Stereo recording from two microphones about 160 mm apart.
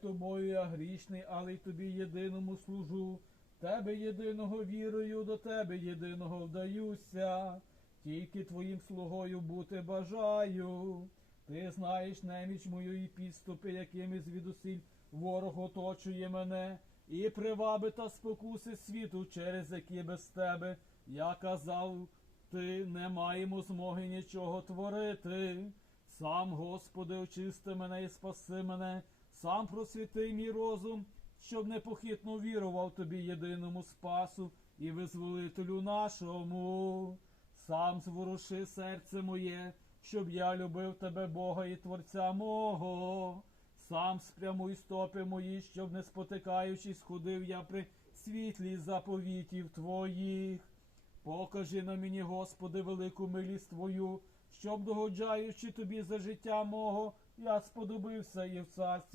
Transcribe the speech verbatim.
тобою я грішний, але й тобі єдиному служу. Тебе єдиного вірую, до тебе єдиного вдаюся. Тільки твоїм слугою бути бажаю. Ти знаєш неміч мою і підступи, якими звідусіль ворог оточує мене, і приваби та спокуси світу, через які без тебе, я казав, ти не маємо змоги нічого творити. Сам, Господи, очисти мене і спаси мене, сам просвіти мій розум, щоб непохитно вірував тобі єдиному спасу і визволителю нашому. Сам зворуши серце моє, щоб я любив тебе, Бога і Творця мого. Сам спрямуй стопи мої, щоб, не спотикаючись, ходив я при світлі заповітів твоїх. Покажи на мені, Господи, велику милість твою, щоб, догоджаючи тобі за життя мого, я сподобився і в царстві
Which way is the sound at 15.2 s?
15° right (ahead or behind).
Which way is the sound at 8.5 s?
20° right (ahead or behind).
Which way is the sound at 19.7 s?
15° right (ahead or behind).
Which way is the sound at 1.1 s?
15° right (ahead or behind).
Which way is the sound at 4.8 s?
20° right (ahead or behind).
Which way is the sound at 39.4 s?
20° right (ahead or behind).